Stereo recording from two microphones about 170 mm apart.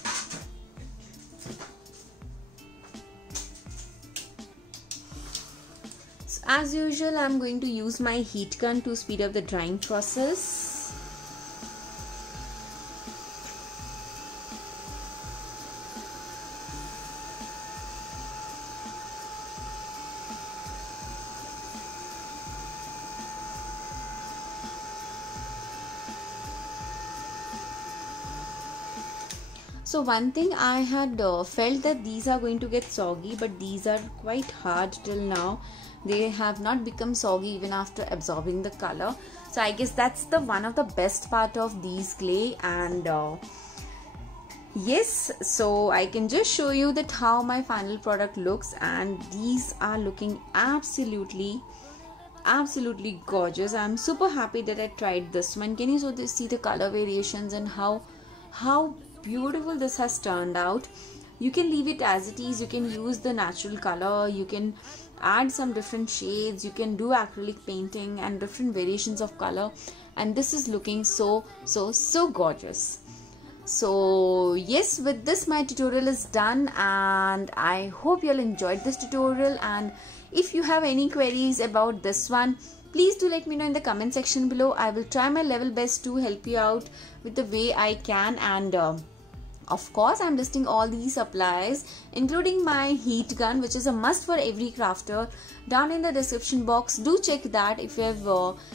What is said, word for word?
So as usual, I'm going to use my heat gun to speed up the drying process. So one thing I had uh, felt that these are going to get soggy, but these are quite hard till now. They have not become soggy even after absorbing the color. So I guess that's the one of the best part of these clay. And uh, yes, so I can just show you that how my final product looks, and these are looking absolutely absolutely gorgeous. I'm super happy that I tried this one. Can you so see the color variations and how how beautiful this has turned out? You can leave it as it is, you can use the natural color, you can add some different shades, you can do acrylic painting and different variations of color, and this is looking so so so gorgeous. So yes, with this my tutorial is done, and I hope you all enjoyed this tutorial. And if you have any queries about this one, please do let me know in the comment section below. I will try my level best to help you out with the way I can. And uh, of course, I'm listing all these supplies, including my heat gun, which is a must for every crafter, down in the description box. Do check that if you have uh,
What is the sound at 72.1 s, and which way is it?
A woman's voice, 30° left (ahead or behind).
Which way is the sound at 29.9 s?
25° left (ahead or behind).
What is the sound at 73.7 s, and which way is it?
A woman's voice, 25° left (ahead or behind).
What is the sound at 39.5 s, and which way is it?
A woman's voice, centre (ahead or behind).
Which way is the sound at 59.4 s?
25° left (ahead or behind).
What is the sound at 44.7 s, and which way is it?
A woman's voice, 15° left (ahead or behind).